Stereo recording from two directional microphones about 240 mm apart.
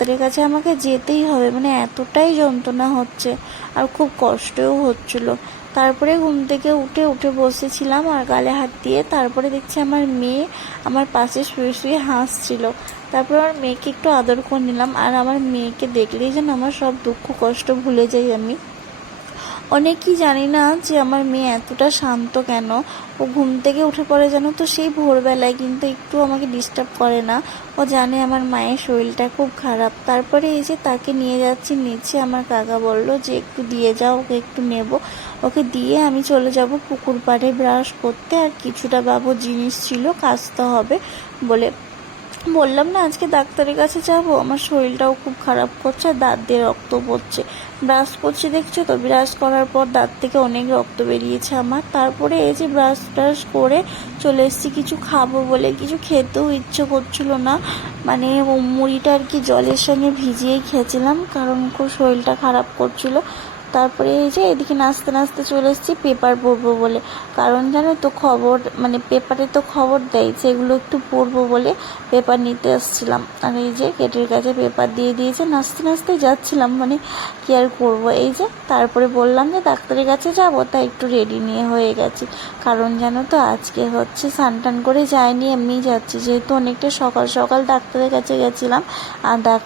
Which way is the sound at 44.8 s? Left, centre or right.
Right.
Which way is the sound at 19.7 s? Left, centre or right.
Right.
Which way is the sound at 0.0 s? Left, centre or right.
Right.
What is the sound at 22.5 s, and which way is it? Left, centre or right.
Speech, right.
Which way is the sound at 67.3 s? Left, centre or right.
Right.